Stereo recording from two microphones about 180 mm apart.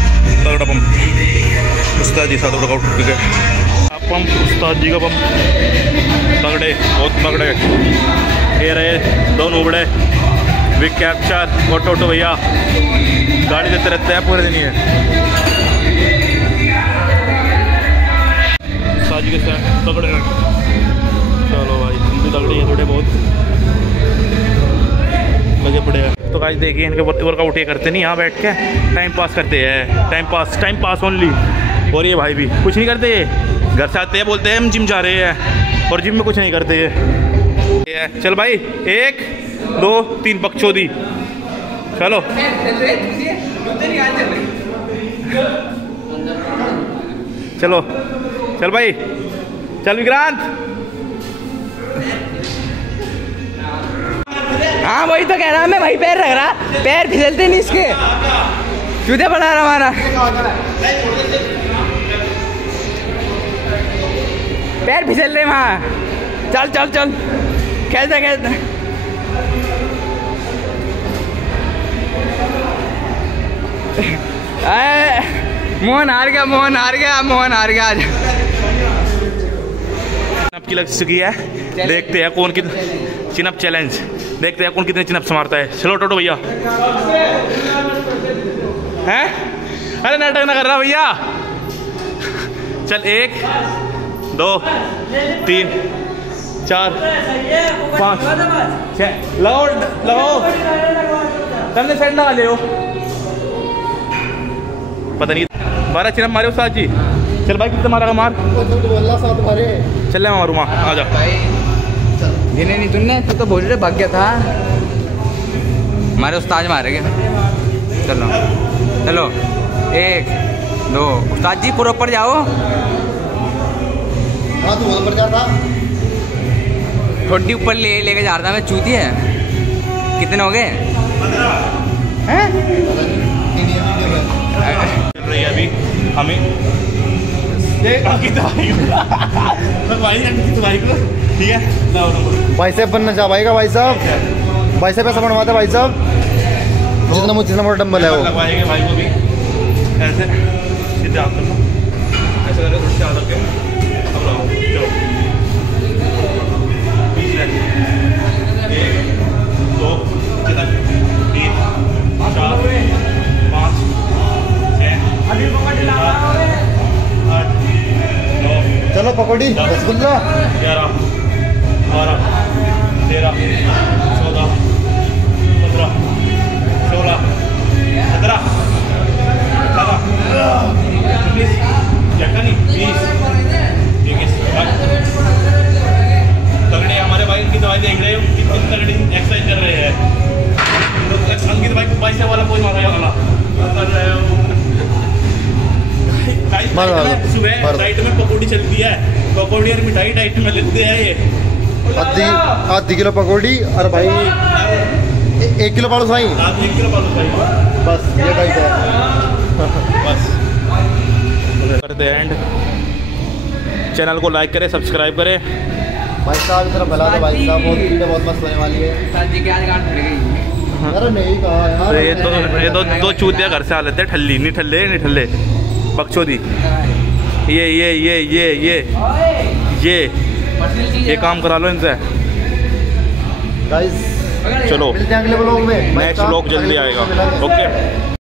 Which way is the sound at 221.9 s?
10° right (ahead or behind).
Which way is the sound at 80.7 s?
20° right (ahead or behind).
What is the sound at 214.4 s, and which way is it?
A man's voice, 25° right (ahead or behind).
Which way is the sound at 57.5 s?
15° left (ahead or behind).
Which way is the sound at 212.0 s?
25° right (ahead or behind).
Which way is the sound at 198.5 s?
45° right (ahead or behind).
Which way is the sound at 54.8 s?
Centre (ahead or behind).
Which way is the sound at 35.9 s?
15° right (ahead or behind).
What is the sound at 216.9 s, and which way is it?
A man's voice, 25° left (ahead or behind).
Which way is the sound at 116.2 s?
5° right (ahead or behind).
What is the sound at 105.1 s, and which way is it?
A man's voice, 5° left (ahead or behind).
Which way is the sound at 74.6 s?
10° right (ahead or behind).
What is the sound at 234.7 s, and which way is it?
A man's voice, 25° right (ahead or behind).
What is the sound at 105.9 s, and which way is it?
A man's voice, 10° right (ahead or behind).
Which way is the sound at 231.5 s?
15° right (ahead or behind).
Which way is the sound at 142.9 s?
10° right (ahead or behind).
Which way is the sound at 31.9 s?
30° right (ahead or behind).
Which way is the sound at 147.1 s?
25° right (ahead or behind).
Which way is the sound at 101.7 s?
20° left (ahead or behind).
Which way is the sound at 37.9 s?
10° right (ahead or behind).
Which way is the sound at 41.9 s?
10° right (ahead or behind).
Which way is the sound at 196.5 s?
10° right (ahead or behind).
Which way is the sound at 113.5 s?
5° left (ahead or behind).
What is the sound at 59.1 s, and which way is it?
A woman's voice, centre (ahead or behind).